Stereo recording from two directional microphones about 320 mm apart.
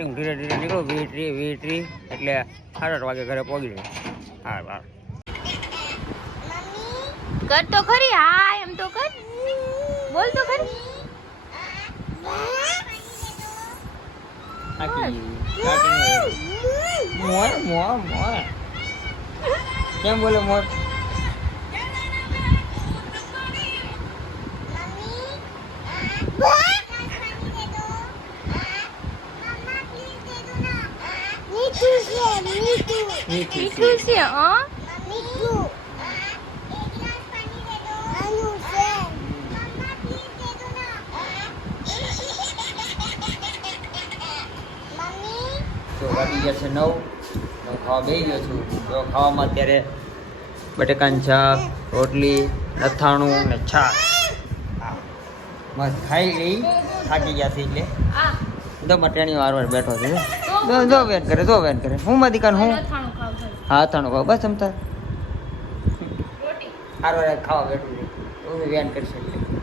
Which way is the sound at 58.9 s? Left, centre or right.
Right.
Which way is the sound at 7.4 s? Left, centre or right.
Centre.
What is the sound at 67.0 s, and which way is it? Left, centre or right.
Speech, centre.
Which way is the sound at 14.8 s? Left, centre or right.
Centre.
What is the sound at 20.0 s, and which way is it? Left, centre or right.
Speech, centre.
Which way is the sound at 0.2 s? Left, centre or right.
Centre.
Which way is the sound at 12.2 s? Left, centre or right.
Centre.